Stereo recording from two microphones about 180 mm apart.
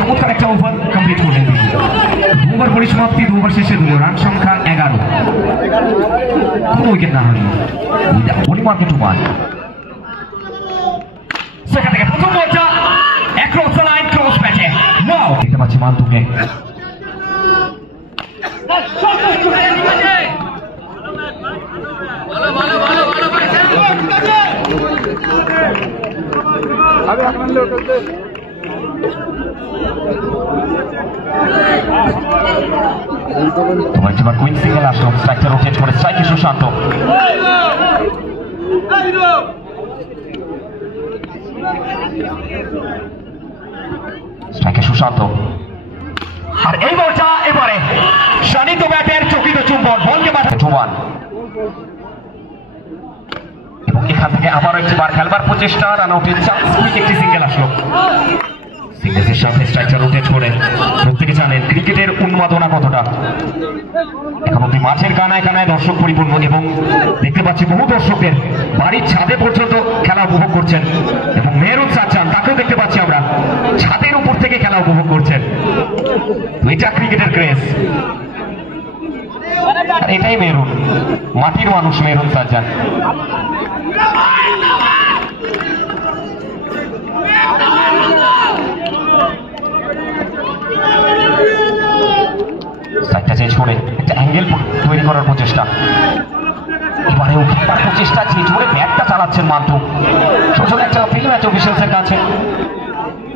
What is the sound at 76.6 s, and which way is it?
A man's voice, 60° right (ahead or behind).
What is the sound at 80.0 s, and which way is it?
A man's voice, 35° right (ahead or behind).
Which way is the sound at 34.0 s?
30° right (ahead or behind).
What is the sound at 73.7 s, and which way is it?
A man's voice, 65° right (ahead or behind).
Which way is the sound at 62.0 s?
50° right (ahead or behind).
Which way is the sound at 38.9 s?
30° right (ahead or behind).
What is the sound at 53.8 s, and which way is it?
A man's voice, 15° right (ahead or behind).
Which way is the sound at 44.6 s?
25° right (ahead or behind).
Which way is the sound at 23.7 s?
35° right (ahead or behind).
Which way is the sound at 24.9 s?
65° left (ahead or behind).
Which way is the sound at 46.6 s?
5° right (ahead or behind).